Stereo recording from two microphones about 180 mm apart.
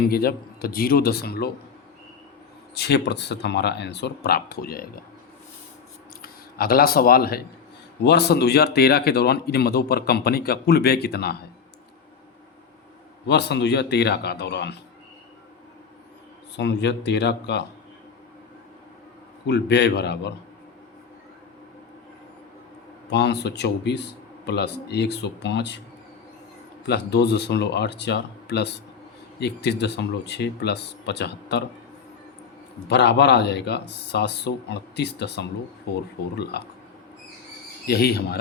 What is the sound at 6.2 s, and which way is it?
A man's voice, 55° left (ahead or behind).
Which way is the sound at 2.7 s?
65° left (ahead or behind).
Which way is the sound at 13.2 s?
70° left (ahead or behind).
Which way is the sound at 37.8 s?
60° left (ahead or behind).